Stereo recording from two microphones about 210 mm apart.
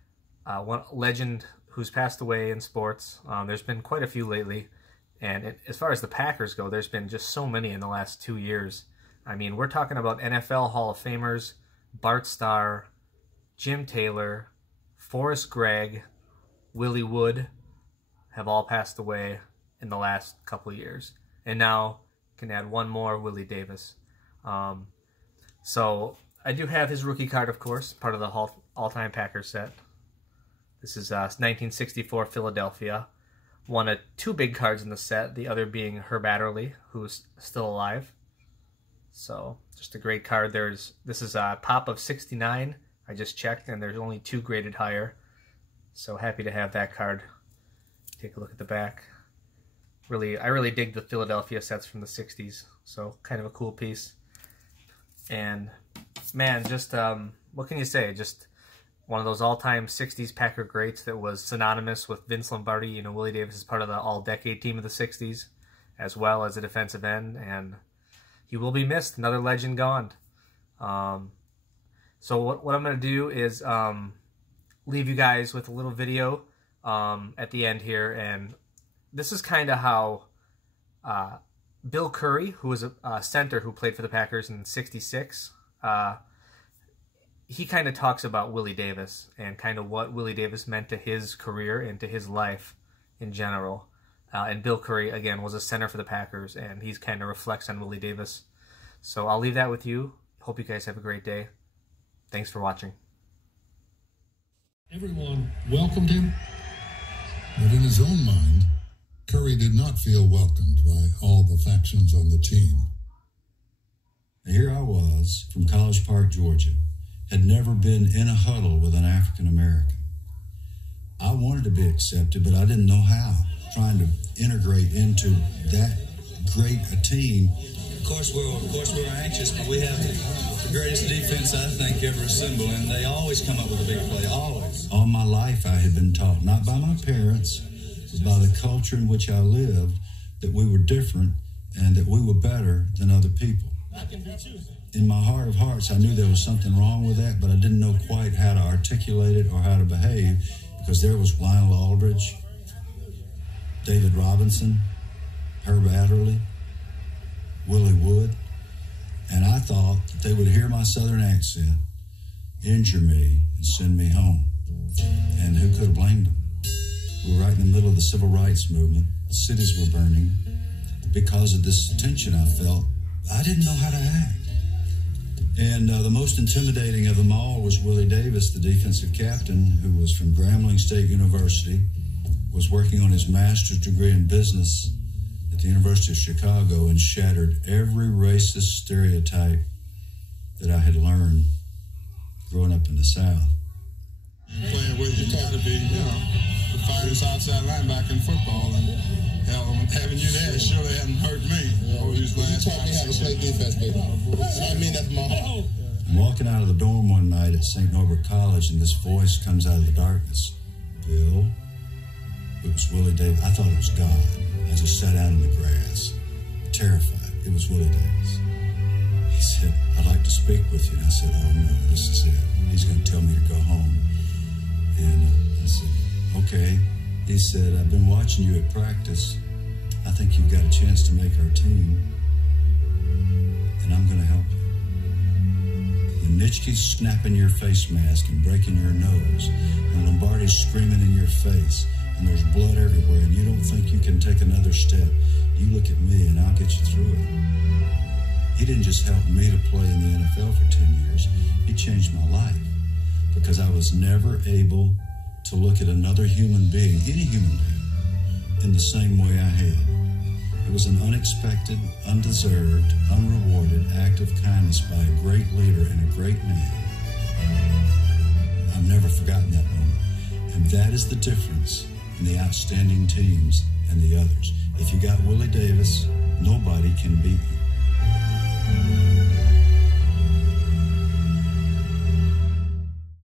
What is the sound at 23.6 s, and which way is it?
Speech, 15° left (ahead or behind).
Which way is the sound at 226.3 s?
25° left (ahead or behind).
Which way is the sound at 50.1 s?
Centre (ahead or behind).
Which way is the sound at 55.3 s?
10° left (ahead or behind).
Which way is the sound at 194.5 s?
25° left (ahead or behind).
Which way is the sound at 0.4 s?
15° left (ahead or behind).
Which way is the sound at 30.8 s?
Centre (ahead or behind).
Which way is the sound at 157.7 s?
25° left (ahead or behind).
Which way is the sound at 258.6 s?
30° left (ahead or behind).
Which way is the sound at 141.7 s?
25° left (ahead or behind).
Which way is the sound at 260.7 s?
25° left (ahead or behind).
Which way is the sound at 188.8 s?
25° left (ahead or behind).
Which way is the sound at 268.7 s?
30° left (ahead or behind).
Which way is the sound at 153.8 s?
25° left (ahead or behind).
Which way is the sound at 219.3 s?
25° left (ahead or behind).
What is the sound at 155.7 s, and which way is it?
Speech, 25° left (ahead or behind).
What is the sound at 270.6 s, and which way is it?
Speech, 25° left (ahead or behind).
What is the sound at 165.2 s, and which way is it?
Music, 25° left (ahead or behind).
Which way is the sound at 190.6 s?
25° left (ahead or behind).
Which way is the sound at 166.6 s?
25° left (ahead or behind).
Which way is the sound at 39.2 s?
5° left (ahead or behind).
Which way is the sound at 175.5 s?
25° left (ahead or behind).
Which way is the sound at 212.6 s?
25° left (ahead or behind).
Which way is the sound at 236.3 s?
25° left (ahead or behind).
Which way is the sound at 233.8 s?
25° left (ahead or behind).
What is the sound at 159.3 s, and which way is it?
Speech, 25° left (ahead or behind).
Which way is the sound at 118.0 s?
30° left (ahead or behind).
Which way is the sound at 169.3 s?
25° left (ahead or behind).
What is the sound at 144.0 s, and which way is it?
Speech, 25° left (ahead or behind).